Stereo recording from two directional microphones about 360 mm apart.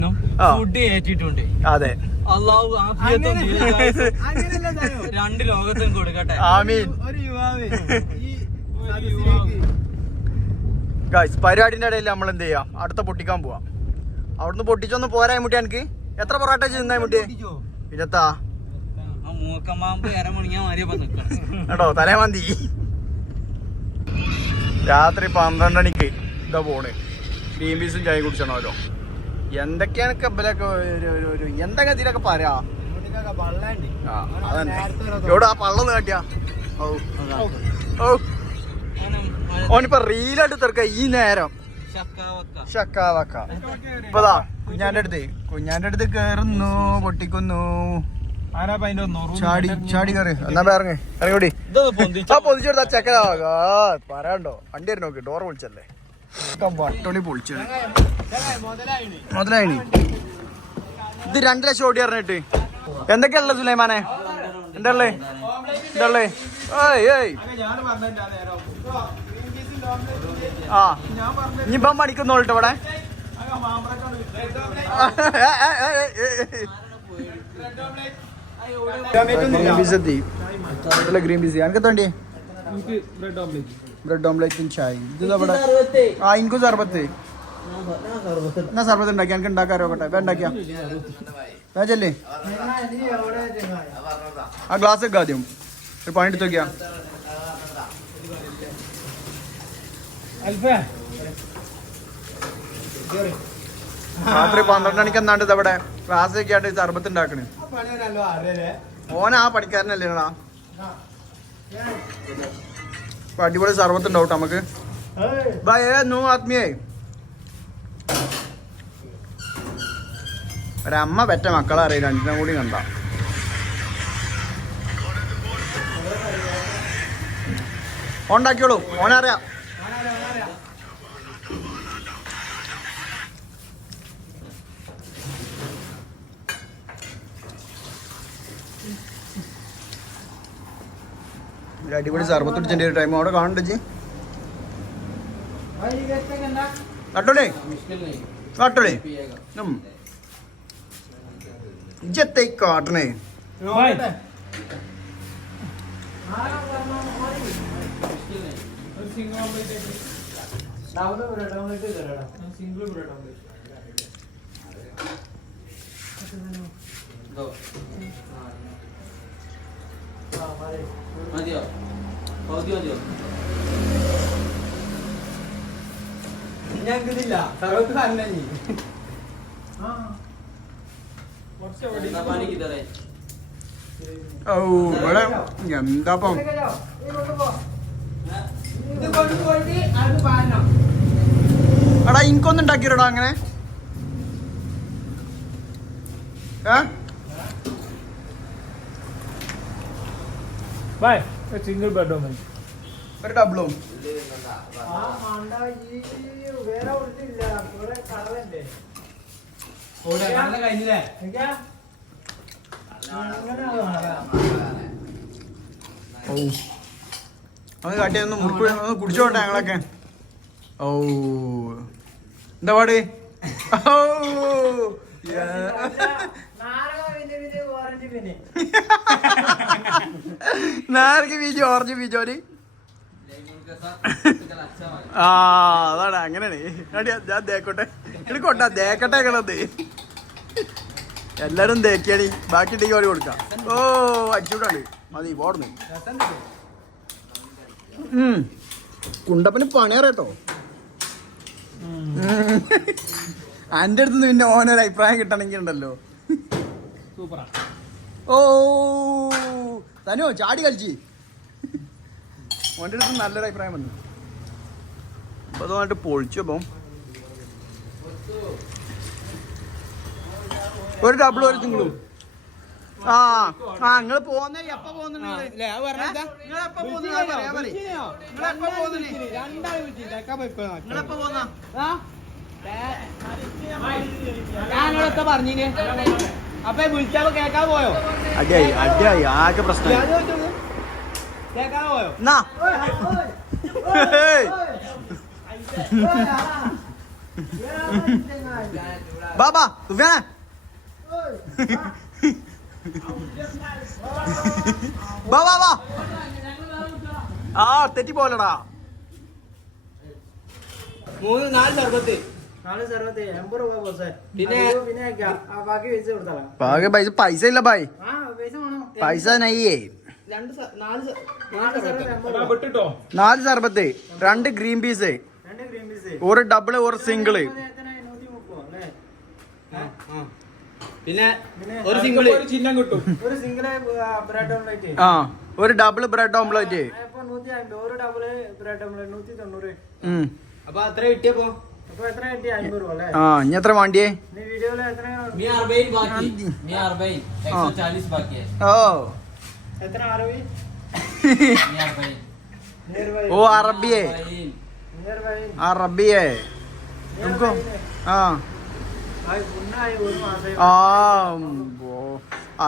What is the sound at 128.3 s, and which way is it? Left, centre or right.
Speech, centre.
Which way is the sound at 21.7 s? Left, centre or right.
Centre.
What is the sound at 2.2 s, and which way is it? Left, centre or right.
Speech, left.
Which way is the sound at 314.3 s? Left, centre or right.
Left.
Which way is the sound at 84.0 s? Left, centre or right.
Centre.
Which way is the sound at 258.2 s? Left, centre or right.
Centre.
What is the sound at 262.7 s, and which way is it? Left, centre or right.
A man's voice, centre.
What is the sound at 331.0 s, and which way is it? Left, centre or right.
A man's voice, left.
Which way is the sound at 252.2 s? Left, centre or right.
Centre.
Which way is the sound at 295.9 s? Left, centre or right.
Centre.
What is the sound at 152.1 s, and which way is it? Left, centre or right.
A man's voice, centre.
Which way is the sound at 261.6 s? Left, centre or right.
Centre.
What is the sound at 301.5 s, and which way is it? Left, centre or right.
A man's voice, centre.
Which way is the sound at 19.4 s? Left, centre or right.
Left.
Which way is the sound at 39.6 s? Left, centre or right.
Centre.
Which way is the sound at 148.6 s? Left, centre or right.
Centre.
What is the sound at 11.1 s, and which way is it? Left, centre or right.
A man's voice, centre.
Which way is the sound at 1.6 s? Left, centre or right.
Centre.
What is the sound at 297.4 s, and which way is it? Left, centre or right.
A man's voice, centre.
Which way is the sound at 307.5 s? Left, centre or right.
Centre.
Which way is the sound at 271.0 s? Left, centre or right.
Centre.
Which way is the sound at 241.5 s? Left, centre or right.
Centre.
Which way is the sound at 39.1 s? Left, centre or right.
Left.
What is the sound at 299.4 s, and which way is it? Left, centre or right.
A man's voice, centre.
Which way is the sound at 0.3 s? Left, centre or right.
Centre.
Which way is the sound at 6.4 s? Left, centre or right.
Centre.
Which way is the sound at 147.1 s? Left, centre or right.
Centre.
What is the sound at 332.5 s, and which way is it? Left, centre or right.
A man's voice, right.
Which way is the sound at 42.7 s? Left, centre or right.
Centre.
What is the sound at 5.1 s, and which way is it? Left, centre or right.
Speech, left.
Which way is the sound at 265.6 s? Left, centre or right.
Centre.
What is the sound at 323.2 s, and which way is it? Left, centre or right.
Speech, centre.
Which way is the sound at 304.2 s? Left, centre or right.
Centre.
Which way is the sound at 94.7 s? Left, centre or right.
Centre.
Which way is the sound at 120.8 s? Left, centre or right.
Centre.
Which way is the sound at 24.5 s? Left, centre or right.
Centre.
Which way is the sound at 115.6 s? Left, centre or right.
Centre.